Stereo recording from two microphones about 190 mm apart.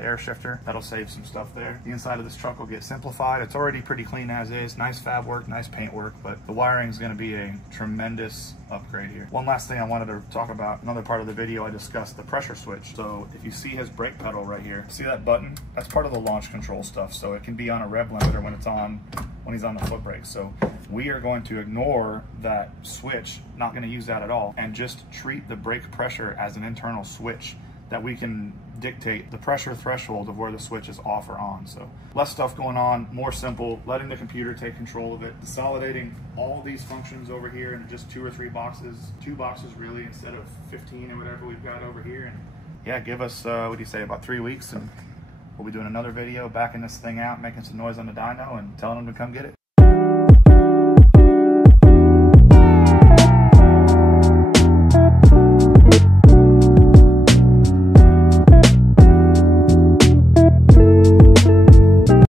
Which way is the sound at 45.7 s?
20° left (ahead or behind).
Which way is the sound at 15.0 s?
60° left (ahead or behind).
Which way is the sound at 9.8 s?
55° left (ahead or behind).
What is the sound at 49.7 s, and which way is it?
Music, centre (ahead or behind).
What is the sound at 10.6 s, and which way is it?
Speech, 35° left (ahead or behind).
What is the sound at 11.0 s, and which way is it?
Speech, 20° left (ahead or behind).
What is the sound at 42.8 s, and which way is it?
Speech, 5° left (ahead or behind).